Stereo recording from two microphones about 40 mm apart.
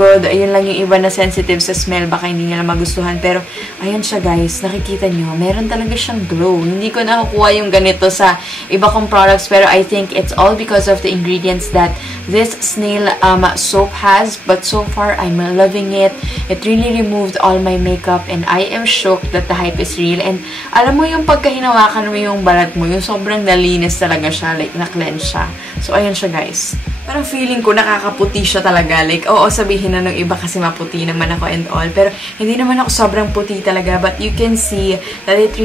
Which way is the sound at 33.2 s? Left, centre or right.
Centre.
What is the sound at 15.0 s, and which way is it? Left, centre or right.
A woman's voice, centre.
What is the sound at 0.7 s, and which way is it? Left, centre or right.
Speech, centre.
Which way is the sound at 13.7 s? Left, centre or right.
Centre.